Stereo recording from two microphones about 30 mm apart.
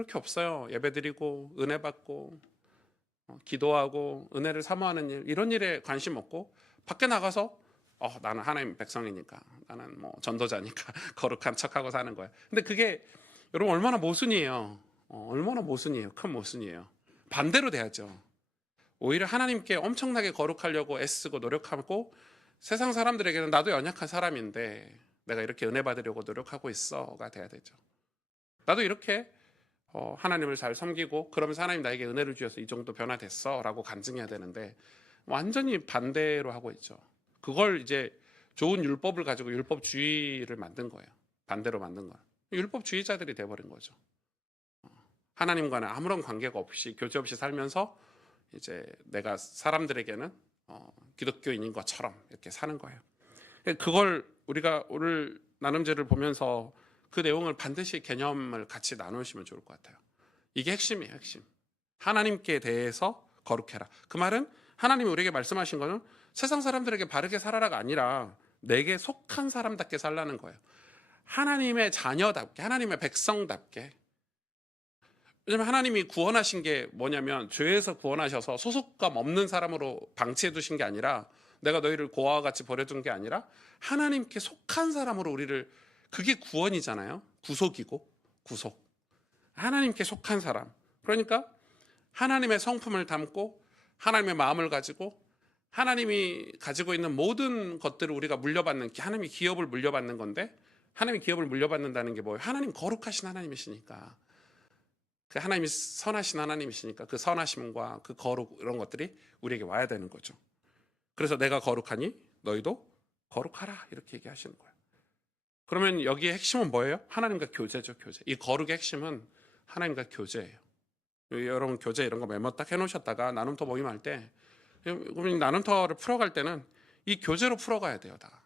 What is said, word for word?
게 없어요. 예배드리고 은혜 받고 기도하고 은혜를 사모하는 일, 이런 일에 관심 없고 밖에 나가서 어, 나는 하나님 백성이니까, 나는 뭐 전도자니까 거룩한 척하고 사는 거야. 근데 그게 여러분 얼마나 모순이에요. 어, 얼마나 모순이에요. 큰 모순이에요. 반대로 돼야죠. 오히려 하나님께 엄청나게 거룩하려고 애쓰고 노력하고, 세상 사람들에게는 나도 연약한 사람인데 내가 이렇게 은혜 받으려고 노력하고 있어가 돼야 되죠. 나도 이렇게 어, 하나님을 잘 섬기고 그러면서 하나님 나에게 은혜를 주셔서 이 정도 변화됐어 라고 간증해야 되는데 완전히 반대로 하고 있죠. 그걸 이제 좋은 율법을 가지고 율법주의를 만든 거예요. 반대로 만든 거예요. 율법주의자들이 돼버린 거죠. 하나님과는 아무런 관계가 없이, 교제 없이 살면서 이제 내가 사람들에게는 어, 기독교인인 것처럼 이렇게 사는 거예요. 그걸 우리가 오늘 나눔제를 보면서 그 내용을 반드시 개념을 같이 나누시면 좋을 것 같아요. 이게 핵심이에요. 핵심. 하나님께 대해서 거룩해라. 그 말은 하나님이 우리에게 말씀하신 거는 세상 사람들에게 바르게 살아라가 아니라 내게 속한 사람답게 살라는 거예요. 하나님의 자녀답게, 하나님의 백성답게. 왜냐하면 하나님이 구원하신 게 뭐냐면 죄에서 구원하셔서 소속감 없는 사람으로 방치해 두신 게 아니라, 내가 너희를 고아와 같이 버려둔 게 아니라 하나님께 속한 사람으로 우리를, 그게 구원이잖아요. 구속이고, 구속. 하나님께 속한 사람. 그러니까 하나님의 성품을 담고 하나님의 마음을 가지고 하나님이 가지고 있는 모든 것들을 우리가 물려받는, 하나님이 기업을 물려받는 건데, 하나님이 기업을 물려받는다는 게 뭐예요? 하나님 거룩하신 하나님이시니까, 그 하나님이 선하신 하나님이시니까 그 선하심과 그 거룩, 이런 것들이 우리에게 와야 되는 거죠. 그래서 내가 거룩하니 너희도 거룩하라, 이렇게 얘기하시는 거예요. 그러면 여기의 핵심은 뭐예요? 하나님과 교제죠. 교제. 이 거룩의 핵심은 하나님과 교제예요. 여러분 교제 이런 거 메모 딱 해놓으셨다가 나눔터 모임할 때, 나눔터를 풀어갈 때는 이 교제로 풀어가야 돼요. 다.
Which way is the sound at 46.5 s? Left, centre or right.
Right.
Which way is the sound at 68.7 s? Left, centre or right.
Left.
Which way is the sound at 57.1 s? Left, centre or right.
Left.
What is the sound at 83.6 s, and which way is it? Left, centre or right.
Speech, centre.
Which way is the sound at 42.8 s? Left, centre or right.
Left.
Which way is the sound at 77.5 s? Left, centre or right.
Right.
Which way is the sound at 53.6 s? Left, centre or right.
Right.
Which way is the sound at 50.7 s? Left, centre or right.
Centre.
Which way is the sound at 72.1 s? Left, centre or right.
Centre.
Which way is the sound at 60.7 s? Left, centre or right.
Left.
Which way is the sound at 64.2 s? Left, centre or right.
Centre.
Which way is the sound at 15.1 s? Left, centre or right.
Left.